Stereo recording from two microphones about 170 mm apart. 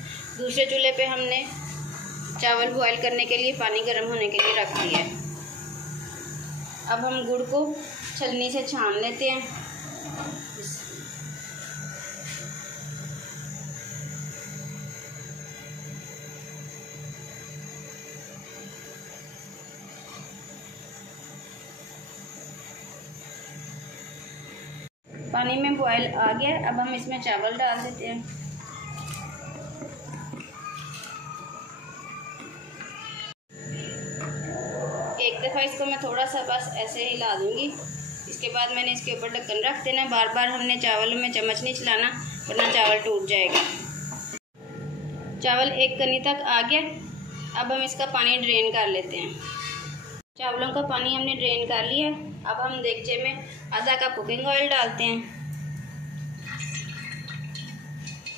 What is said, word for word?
दूसरे चूल्हे पे हमने चावल बॉयल करने के लिए पानी गर्म होने के लिए रख दिया है। अब हम गुड़ को छलनी से छान लेते हैं। पानी में बॉयल आ गया। अब हम इसमें चावल डाल देते हैं। एक दफ़ा इसको मैं थोड़ा सा बस ऐसे हिला दूंगी। इसके बाद मैंने इसके ऊपर ढक्कन रख देना। बार बार हमने चावलों में चम्मच नहीं चलाना वरना चावल टूट जाएगा। चावल एक कनी तक आ गया। अब हम इसका पानी ड्रेन कर लेते हैं। चावलों का पानी हमने ड्रेन कर लिया। अब हम देगचे में आधा कप कुकिंग ऑयल डालते हैं।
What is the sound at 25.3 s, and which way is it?
A woman's voice, 70° right (ahead or behind).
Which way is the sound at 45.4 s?
50° right (ahead or behind).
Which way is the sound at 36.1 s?
55° right (ahead or behind).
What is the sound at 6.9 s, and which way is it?
A woman's voice, 60° right (ahead or behind).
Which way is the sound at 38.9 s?
50° right (ahead or behind).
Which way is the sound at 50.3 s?
35° right (ahead or behind).